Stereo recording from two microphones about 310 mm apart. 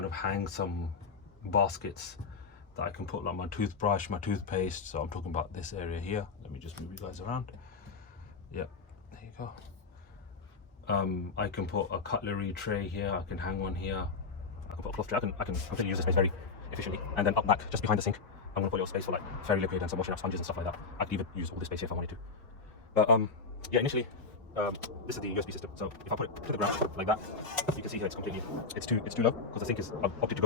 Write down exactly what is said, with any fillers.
hang some baskets that I can put like my toothbrush, my toothpaste. So I'm talking about this area here. Let me just move you guys around. Yep, there you go. Um, I can put a cutlery tray here. I can hang one here. I can put a cloth tray. I can, I can, I'm going to use this space very efficiently. And then up back, just behind the sink, I'm going to put a little space for like fairy liquid and some washing up sponges and stuff like that. I could even use all this space here if I wanted to. But um, yeah, initially, um, this is the U S B system. So if I put it to the ground like that, you can see here it's completely, it's too, it's too low because the sink is I've opted to go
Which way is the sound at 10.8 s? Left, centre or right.
Left.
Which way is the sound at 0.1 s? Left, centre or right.
Left.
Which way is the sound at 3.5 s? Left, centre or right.
Left.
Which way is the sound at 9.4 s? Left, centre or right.
Left.